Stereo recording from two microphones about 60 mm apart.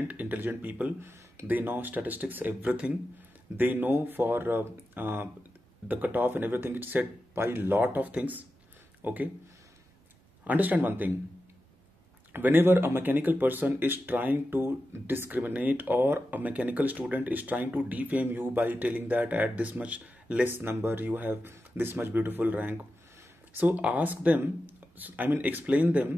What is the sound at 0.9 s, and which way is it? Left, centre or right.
Speech, right.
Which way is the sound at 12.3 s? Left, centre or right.
Right.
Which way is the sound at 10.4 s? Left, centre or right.
Right.